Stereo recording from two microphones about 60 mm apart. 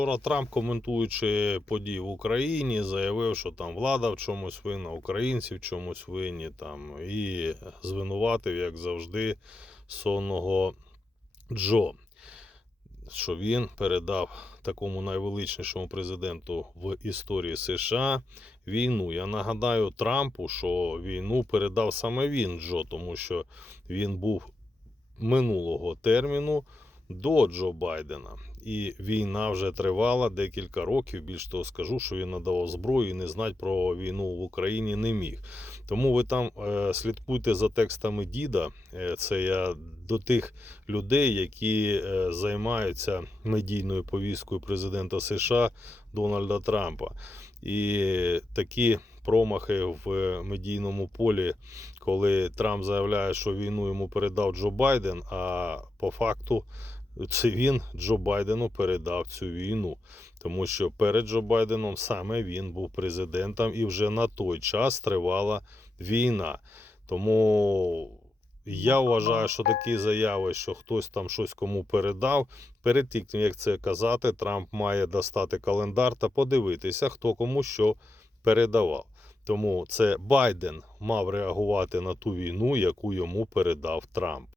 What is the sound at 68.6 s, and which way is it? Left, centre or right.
Speech, right.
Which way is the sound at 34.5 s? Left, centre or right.
Right.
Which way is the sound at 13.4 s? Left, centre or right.
Right.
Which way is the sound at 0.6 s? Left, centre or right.
Right.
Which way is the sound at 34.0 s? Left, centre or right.
Right.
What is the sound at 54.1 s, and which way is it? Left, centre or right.
Speech, right.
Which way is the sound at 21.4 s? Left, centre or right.
Right.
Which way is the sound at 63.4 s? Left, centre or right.
Right.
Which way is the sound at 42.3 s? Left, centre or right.
Right.